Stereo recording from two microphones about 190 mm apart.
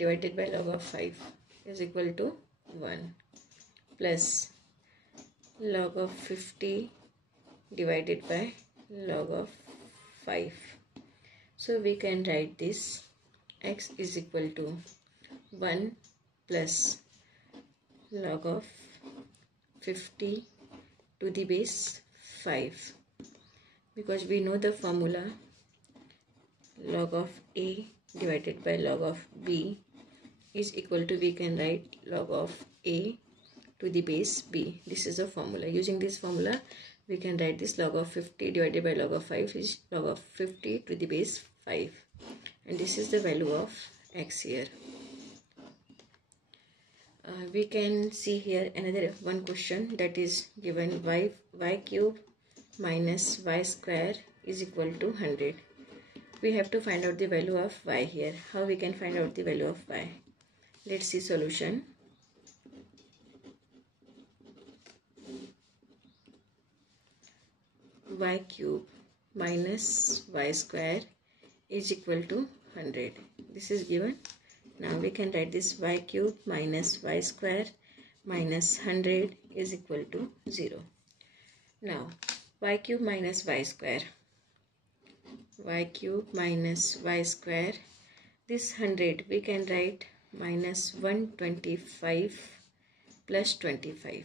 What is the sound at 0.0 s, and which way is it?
Speech, 60° right (ahead or behind).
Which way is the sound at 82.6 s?
70° right (ahead or behind).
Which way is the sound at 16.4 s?
65° right (ahead or behind).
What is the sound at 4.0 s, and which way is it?
Speech, 65° right (ahead or behind).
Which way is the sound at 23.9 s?
60° right (ahead or behind).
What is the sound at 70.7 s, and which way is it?
A woman's voice, 70° right (ahead or behind).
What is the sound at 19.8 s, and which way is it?
Speech, 65° right (ahead or behind).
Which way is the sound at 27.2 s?
65° right (ahead or behind).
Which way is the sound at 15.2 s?
65° right (ahead or behind).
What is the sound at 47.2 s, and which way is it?
Speech, 55° right (ahead or behind).